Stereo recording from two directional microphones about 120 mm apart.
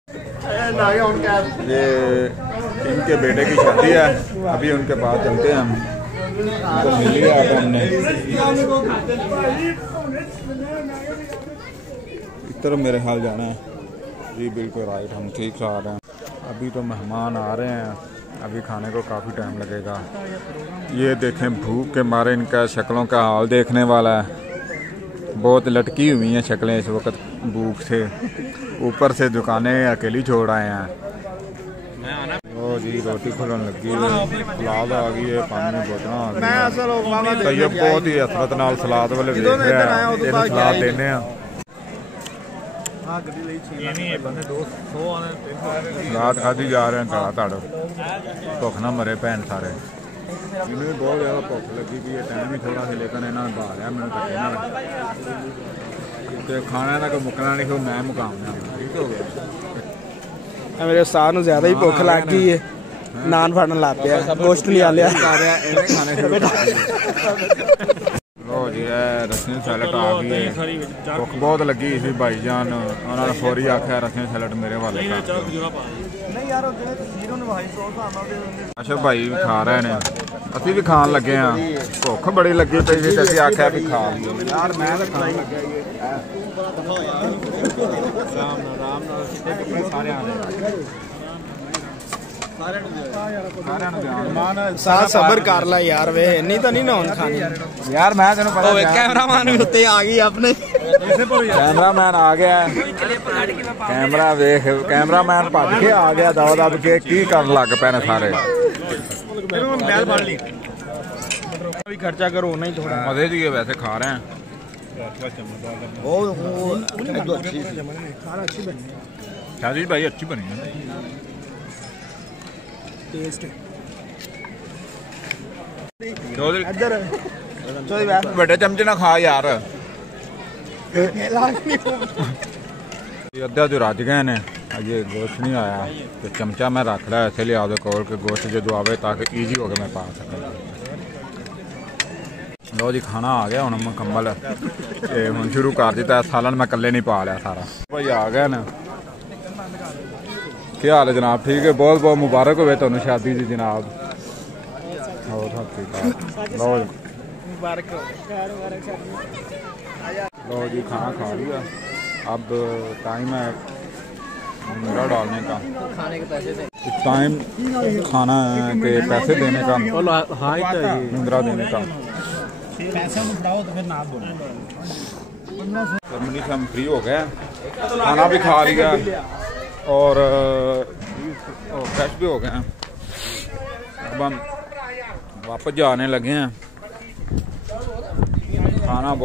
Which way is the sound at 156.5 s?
50° right (ahead or behind).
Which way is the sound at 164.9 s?
5° left (ahead or behind).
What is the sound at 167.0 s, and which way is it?
Speech, 40° right (ahead or behind).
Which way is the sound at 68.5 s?
15° left (ahead or behind).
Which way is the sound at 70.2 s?
45° right (ahead or behind).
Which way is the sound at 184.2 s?
10° right (ahead or behind).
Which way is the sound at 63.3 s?
20° left (ahead or behind).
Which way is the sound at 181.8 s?
10° left (ahead or behind).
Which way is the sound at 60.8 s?
10° left (ahead or behind).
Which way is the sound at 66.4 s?
40° left (ahead or behind).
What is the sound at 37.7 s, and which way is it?
Speech, 30° right (ahead or behind).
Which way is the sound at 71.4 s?
10° left (ahead or behind).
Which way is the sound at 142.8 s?
10° left (ahead or behind).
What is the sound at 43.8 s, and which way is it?
Speech, centre (ahead or behind).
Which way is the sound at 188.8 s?
25° right (ahead or behind).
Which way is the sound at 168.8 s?
15° right (ahead or behind).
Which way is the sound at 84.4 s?
15° right (ahead or behind).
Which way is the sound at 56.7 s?
30° right (ahead or behind).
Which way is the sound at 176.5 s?
5° right (ahead or behind).